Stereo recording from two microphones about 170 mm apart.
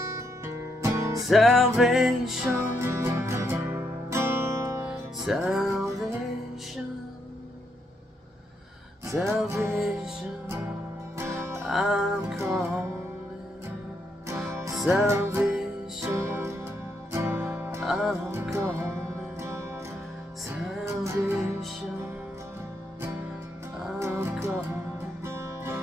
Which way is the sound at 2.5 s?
15° right (ahead or behind).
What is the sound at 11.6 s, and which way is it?
Music, centre (ahead or behind).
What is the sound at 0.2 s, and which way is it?
Music, 15° right (ahead or behind).